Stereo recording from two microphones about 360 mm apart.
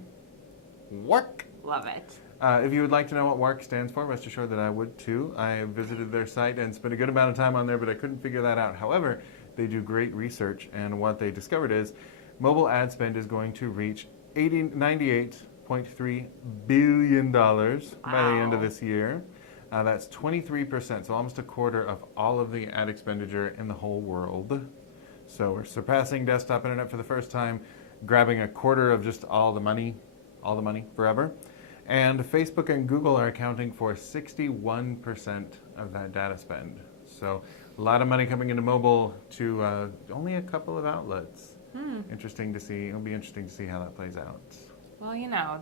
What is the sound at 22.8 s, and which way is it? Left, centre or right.
Speech, left.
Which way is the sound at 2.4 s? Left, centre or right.
Left.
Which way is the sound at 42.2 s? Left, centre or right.
Left.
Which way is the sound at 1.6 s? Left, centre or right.
Right.